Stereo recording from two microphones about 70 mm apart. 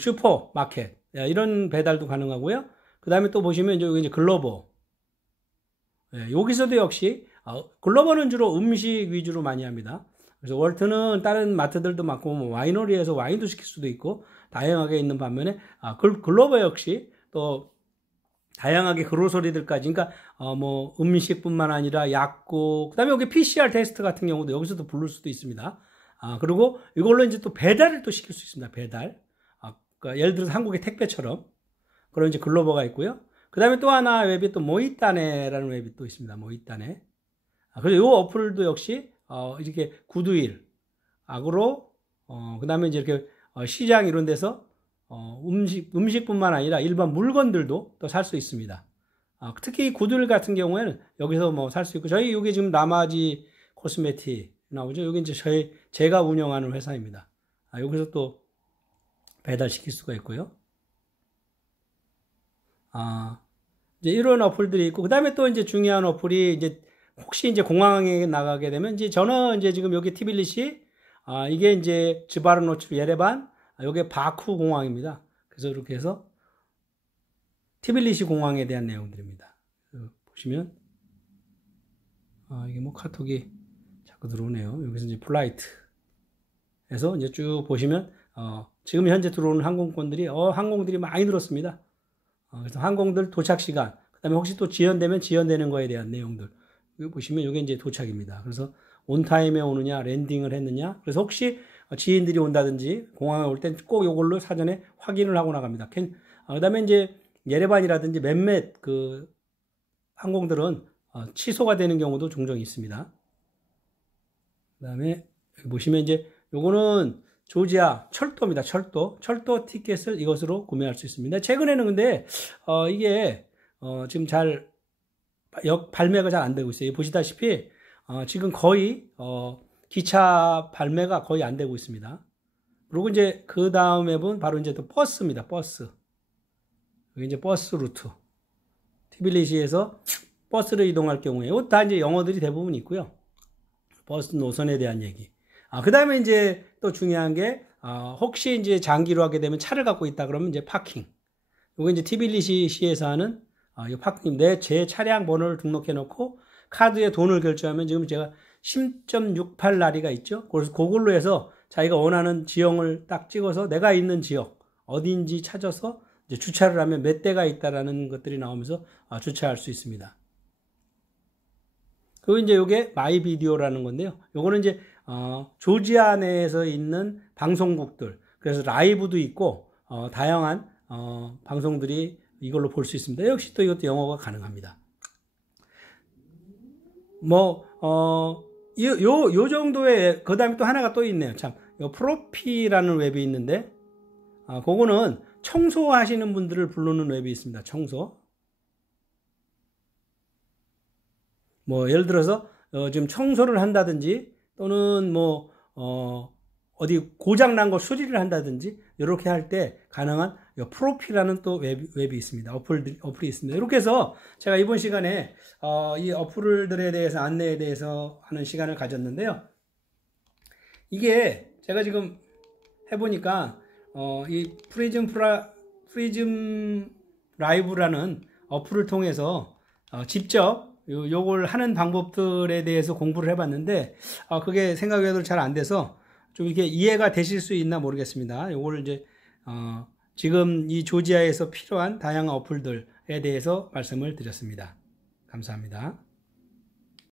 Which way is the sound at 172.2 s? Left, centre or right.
Centre.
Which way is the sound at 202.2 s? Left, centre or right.
Right.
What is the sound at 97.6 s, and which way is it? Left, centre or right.
Speech, right.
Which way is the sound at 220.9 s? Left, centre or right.
Right.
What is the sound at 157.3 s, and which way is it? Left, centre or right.
Speech, centre.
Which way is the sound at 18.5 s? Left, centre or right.
Right.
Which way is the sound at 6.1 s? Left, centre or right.
Right.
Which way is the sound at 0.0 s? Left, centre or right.
Right.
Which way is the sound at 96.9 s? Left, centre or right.
Centre.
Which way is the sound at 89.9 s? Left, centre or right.
Right.